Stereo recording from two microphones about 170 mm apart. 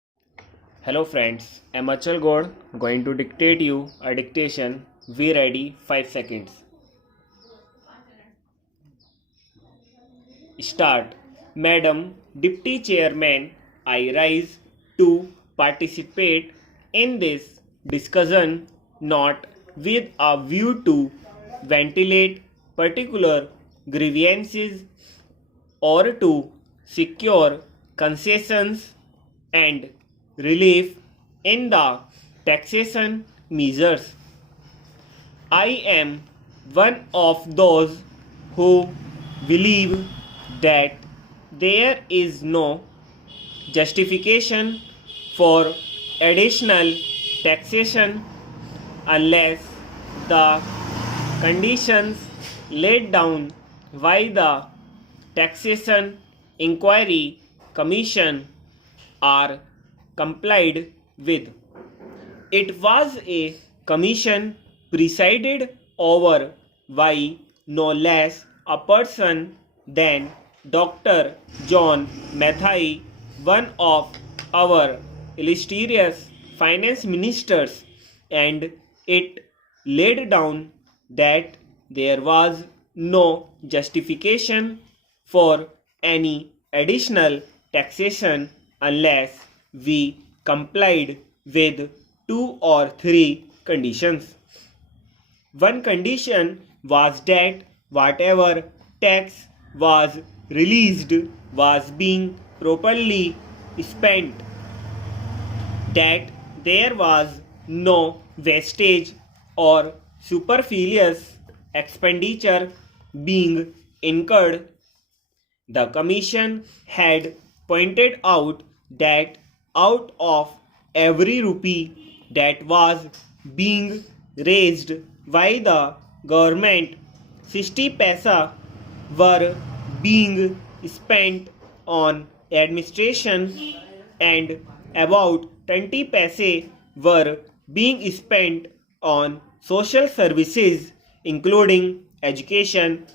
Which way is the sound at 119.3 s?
35° left (ahead or behind).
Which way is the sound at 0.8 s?
30° left (ahead or behind).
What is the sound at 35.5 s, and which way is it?
Speech, 35° left (ahead or behind).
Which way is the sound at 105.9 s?
40° left (ahead or behind).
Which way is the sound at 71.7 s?
35° left (ahead or behind).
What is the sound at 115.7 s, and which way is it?
Speech, 35° left (ahead or behind).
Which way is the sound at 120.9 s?
35° left (ahead or behind).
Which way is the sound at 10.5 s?
30° left (ahead or behind).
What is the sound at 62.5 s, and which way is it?
Speech, 35° left (ahead or behind).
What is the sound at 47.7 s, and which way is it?
Speech, 35° left (ahead or behind).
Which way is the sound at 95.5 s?
35° left (ahead or behind).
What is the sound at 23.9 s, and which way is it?
Speech, 35° left (ahead or behind).